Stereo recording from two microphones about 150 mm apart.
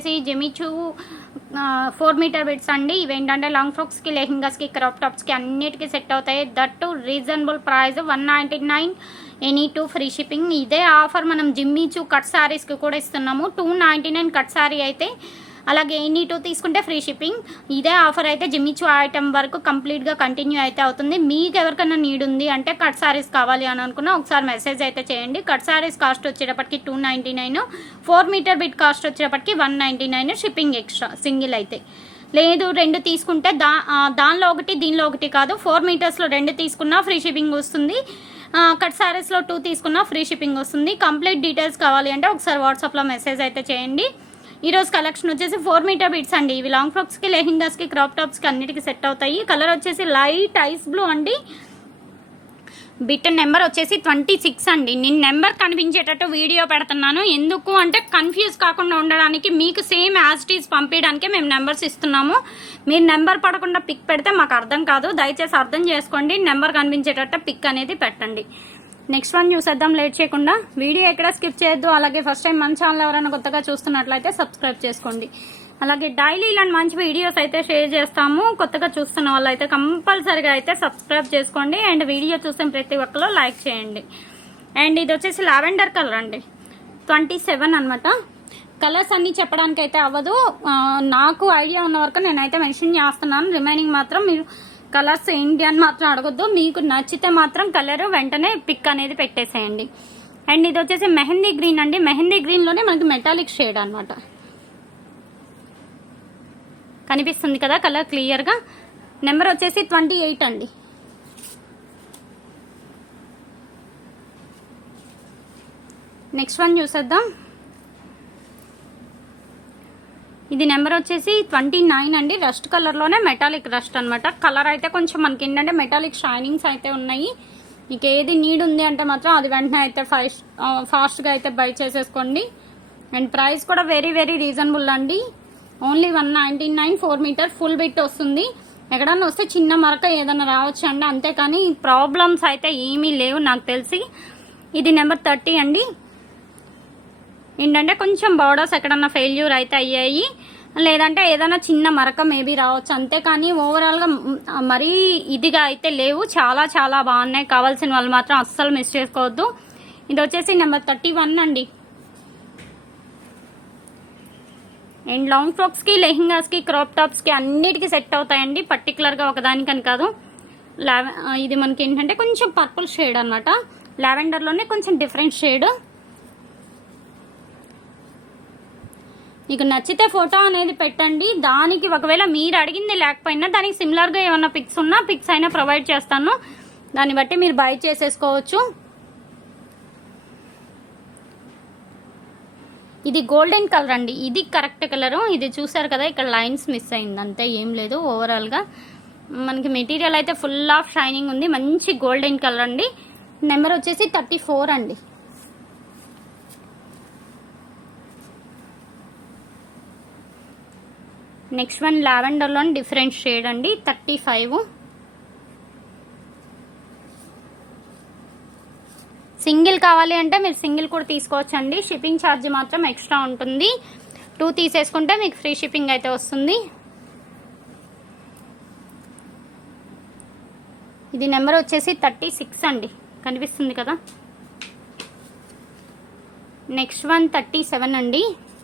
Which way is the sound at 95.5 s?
20° right (ahead or behind).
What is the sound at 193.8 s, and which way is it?
A woman's voice, 5° right (ahead or behind).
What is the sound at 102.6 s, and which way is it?
A woman's voice, 30° right (ahead or behind).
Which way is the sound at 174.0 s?
15° right (ahead or behind).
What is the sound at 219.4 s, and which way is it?
A woman's voice, centre (ahead or behind).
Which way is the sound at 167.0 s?
10° right (ahead or behind).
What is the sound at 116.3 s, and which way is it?
A woman's voice, 20° right (ahead or behind).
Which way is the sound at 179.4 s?
30° right (ahead or behind).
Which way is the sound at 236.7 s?
10° right (ahead or behind).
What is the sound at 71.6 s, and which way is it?
A woman's voice, 20° right (ahead or behind).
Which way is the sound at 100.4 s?
10° right (ahead or behind).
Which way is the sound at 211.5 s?
10° right (ahead or behind).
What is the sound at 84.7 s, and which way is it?
A woman's voice, centre (ahead or behind).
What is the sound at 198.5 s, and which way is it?
A woman's voice, centre (ahead or behind).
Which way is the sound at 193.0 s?
25° right (ahead or behind).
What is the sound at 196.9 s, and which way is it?
A woman's voice, 15° left (ahead or behind).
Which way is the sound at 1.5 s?
15° right (ahead or behind).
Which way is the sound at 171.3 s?
45° right (ahead or behind).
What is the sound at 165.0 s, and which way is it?
A woman's voice, 15° right (ahead or behind).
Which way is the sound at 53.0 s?
5° left (ahead or behind).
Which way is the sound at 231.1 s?
20° right (ahead or behind).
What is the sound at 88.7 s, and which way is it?
A woman's voice, 35° right (ahead or behind).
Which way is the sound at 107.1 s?
10° right (ahead or behind).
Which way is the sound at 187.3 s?
15° right (ahead or behind).